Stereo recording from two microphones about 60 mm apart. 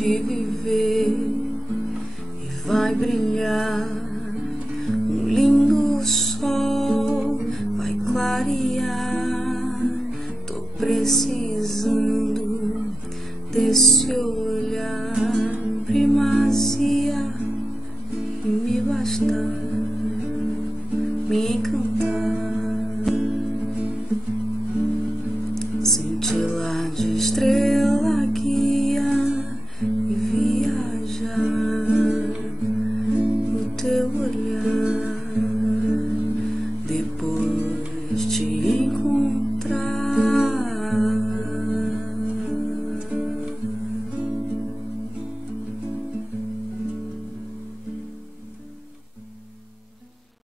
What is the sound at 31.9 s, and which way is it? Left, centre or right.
Music, centre.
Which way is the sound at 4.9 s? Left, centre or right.
Centre.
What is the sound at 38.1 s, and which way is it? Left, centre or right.
Music, centre.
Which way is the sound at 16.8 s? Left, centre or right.
Centre.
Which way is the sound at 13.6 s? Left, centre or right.
Centre.